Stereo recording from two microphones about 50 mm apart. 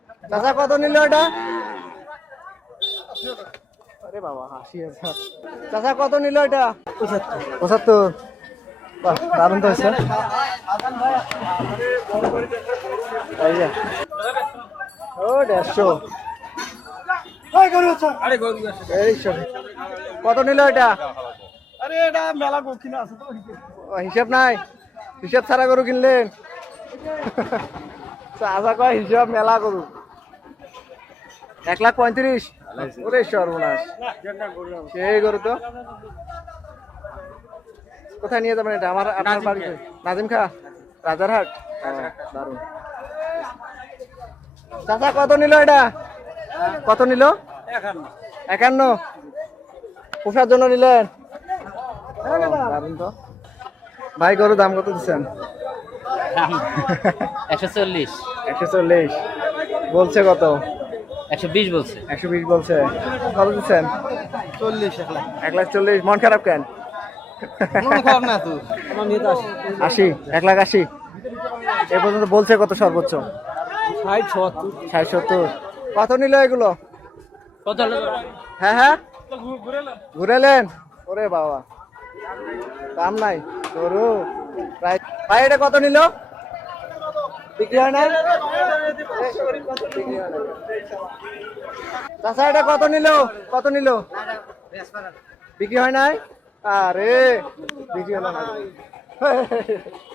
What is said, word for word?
চাচা কত নিল এটা? আরে বাবা আশি হাজার। চাচা কত নিল এটা? পঁচাত্তর। বাহ দারুণ তো হয়েছে। ও দেড়শো। কত নিল এটা? আরে এটা মেলা কিনা আছে তো হিসাব নাই, হিসাব ছাড়া গরু কিনলেন? চাচা কয় হিসাব মেলা গরু। এক লাখ পঁয়ত্রিশ। ওরে সর্বনাশ, সেই গরু তো। কোথায় নিয়ে যাবেন এটা? আমার আপনার বাড়িতে নাজিম খা, রাজারহাট। দারুণ। চাচা কত নিল এটা? কত নিল? একান্ন। পোষার জন্য নিলেন? দারুণ তো। ভাই গরুর দাম কত দিচ্ছেন? একশো চল্লিশ। একশো চল্লিশ বলছে। কত? একশো বিশ বলছে। একশো বিশ বলছে। কত দিচ্ছেন? চল্লিশ। এক লাখ। এক লাখ চল্লিশ। মন খারাপ কেন? খারাপ না তো, আশি। এক লাখ আশি। এ পর্যন্ত বলছে কত সর্বোচ্চ? ষাট সত্তর। ষাট সত্তর। কত নিল এগুলো? কত? হ্যাঁ হ্যাঁ ঘুরেলেন। ওরে বাবা দাম নাই গরু। ভাই এটা কত নিল? বিক্রি হয় না? চাচা এটা কত নিল? কত নিল? বিক্রি হয় নাই? আরে বিক্রি হলো না।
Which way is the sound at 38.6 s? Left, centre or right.
Centre.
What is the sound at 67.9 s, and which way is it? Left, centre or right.
A man's voice, centre.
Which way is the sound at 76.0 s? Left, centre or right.
Right.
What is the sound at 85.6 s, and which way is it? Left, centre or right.
Speech, right.